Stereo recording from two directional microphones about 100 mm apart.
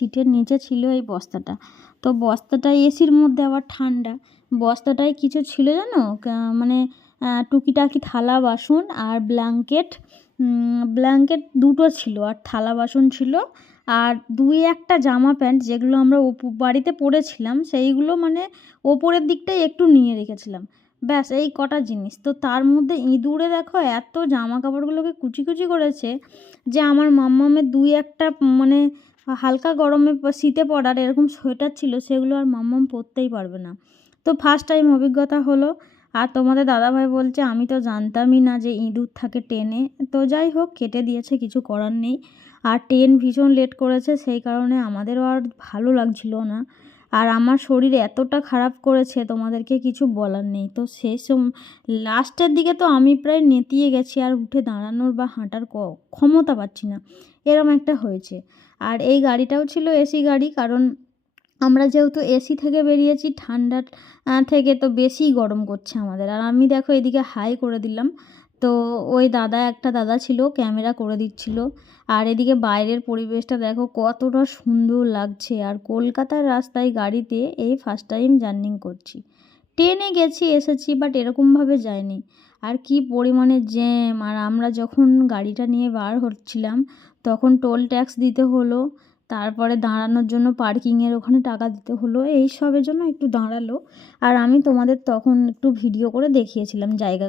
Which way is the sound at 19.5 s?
25° left (ahead or behind).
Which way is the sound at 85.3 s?
45° left (ahead or behind).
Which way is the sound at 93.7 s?
35° left (ahead or behind).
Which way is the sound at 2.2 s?
50° left (ahead or behind).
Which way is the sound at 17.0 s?
25° left (ahead or behind).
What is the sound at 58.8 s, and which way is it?
A woman's voice, 45° left (ahead or behind).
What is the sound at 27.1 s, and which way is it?
A woman's voice, 20° left (ahead or behind).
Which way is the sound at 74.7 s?
20° left (ahead or behind).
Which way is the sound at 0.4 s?
40° left (ahead or behind).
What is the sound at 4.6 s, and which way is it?
Speech, 40° left (ahead or behind).